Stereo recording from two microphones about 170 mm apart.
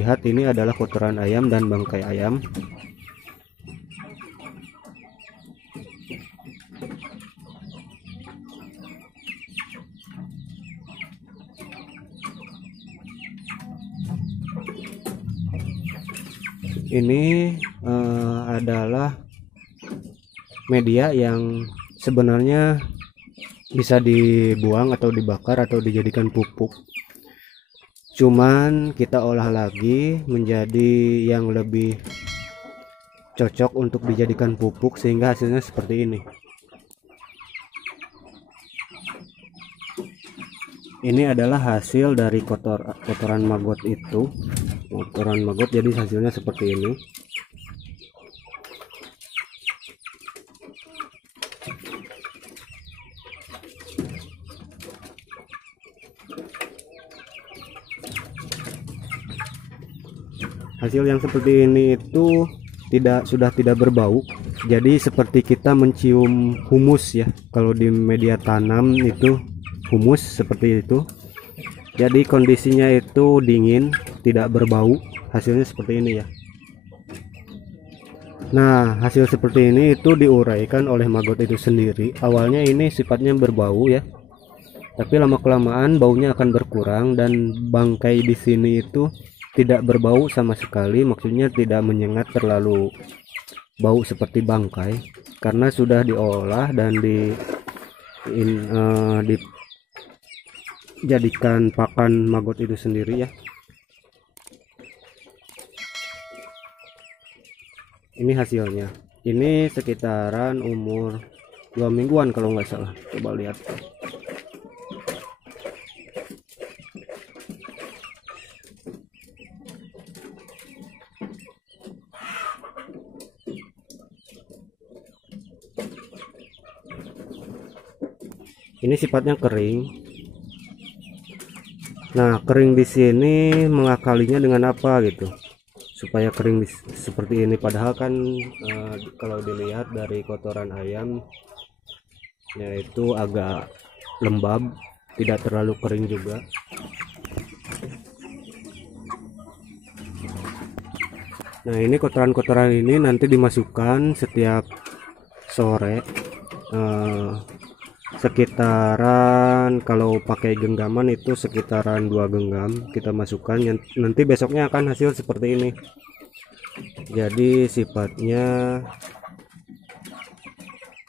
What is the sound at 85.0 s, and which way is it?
Speech, 10° left (ahead or behind).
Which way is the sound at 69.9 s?
20° left (ahead or behind).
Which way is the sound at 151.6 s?
5° left (ahead or behind).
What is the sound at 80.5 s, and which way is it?
Speech, 10° left (ahead or behind).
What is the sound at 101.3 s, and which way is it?
Speech, centre (ahead or behind).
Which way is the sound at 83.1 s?
20° left (ahead or behind).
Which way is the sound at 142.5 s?
5° left (ahead or behind).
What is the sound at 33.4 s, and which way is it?
Speech, 15° left (ahead or behind).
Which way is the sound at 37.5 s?
55° right (ahead or behind).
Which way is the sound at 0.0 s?
15° left (ahead or behind).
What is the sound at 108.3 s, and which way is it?
Speech, 10° left (ahead or behind).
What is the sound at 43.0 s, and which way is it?
Speech, 10° left (ahead or behind).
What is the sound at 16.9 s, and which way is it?
Speech, 15° left (ahead or behind).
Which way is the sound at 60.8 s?
5° left (ahead or behind).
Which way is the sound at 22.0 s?
20° left (ahead or behind).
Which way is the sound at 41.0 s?
10° left (ahead or behind).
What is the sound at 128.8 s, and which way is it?
Speech, centre (ahead or behind).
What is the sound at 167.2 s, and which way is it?
Speech, centre (ahead or behind).